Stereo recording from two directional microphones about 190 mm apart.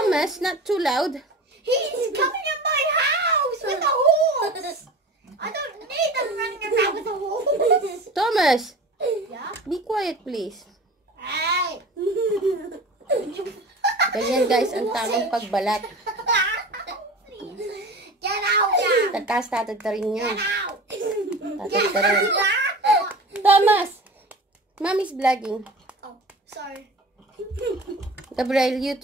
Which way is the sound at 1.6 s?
60° right (ahead or behind).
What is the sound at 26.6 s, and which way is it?
A child's voice, 65° right (ahead or behind).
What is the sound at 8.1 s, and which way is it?
A woman's voice, centre (ahead or behind).